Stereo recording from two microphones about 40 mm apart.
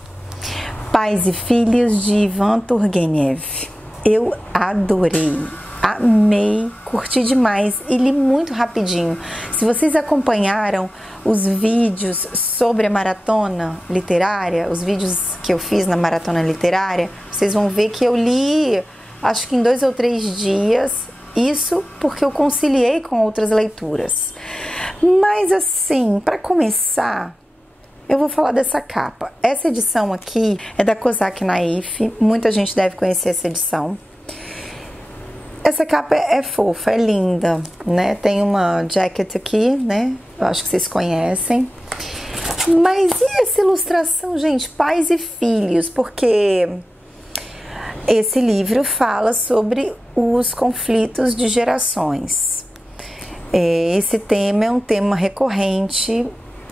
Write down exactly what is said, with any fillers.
Pais e Filhos, de Ivan Turgenev. Eu adorei, amei, curti demais e li muito rapidinho. Se vocês acompanharam os vídeos sobre a maratona literária, os vídeos que eu fiz na maratona literária, vocês vão ver que eu li, acho que em dois ou três dias, isso porque eu conciliei com outras leituras. Mas assim, para começar, eu vou falar dessa capa. Essa edição aqui é da Kozak Naif, muita gente deve conhecer essa edição. Essa capa é fofa, é linda, né? Tem uma jacket aqui, né? Eu acho que vocês conhecem. Mas e essa ilustração, gente? Pais e Filhos, porque esse livro fala sobre os conflitos de gerações. Esse tema é um tema recorrente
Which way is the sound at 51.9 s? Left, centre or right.
Centre.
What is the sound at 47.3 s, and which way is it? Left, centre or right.
A woman's voice, centre.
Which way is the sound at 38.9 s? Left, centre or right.
Centre.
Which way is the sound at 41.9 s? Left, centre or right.
Centre.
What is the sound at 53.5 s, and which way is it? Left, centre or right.
Speech, centre.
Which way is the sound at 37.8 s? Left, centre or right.
Centre.